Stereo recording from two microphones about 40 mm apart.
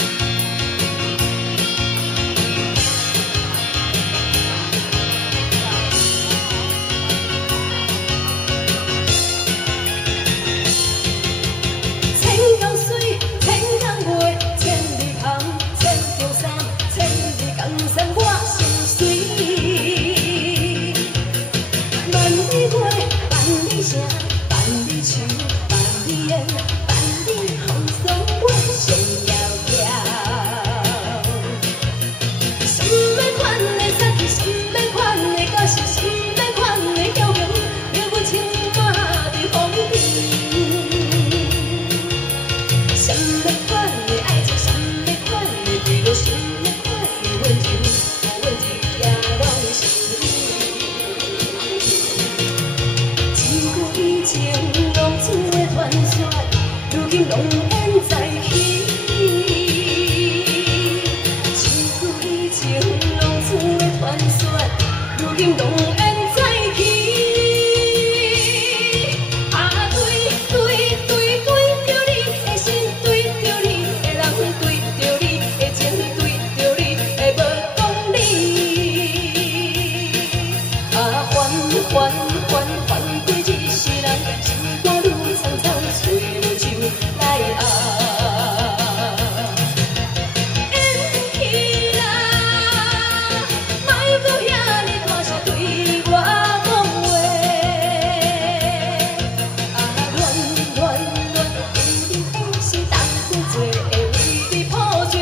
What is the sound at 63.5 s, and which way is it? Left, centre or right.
Music, left.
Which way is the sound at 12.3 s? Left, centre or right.
Left.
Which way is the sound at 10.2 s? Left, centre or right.
Left.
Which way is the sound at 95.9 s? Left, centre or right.
Left.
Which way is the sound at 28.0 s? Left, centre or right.
Left.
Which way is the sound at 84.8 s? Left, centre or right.
Left.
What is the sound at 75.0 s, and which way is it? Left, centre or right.
Music, left.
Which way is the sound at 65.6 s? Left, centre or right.
Left.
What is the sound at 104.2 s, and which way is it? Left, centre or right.
Music, left.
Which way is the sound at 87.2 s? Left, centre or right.
Left.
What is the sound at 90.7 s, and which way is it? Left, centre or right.
Music, left.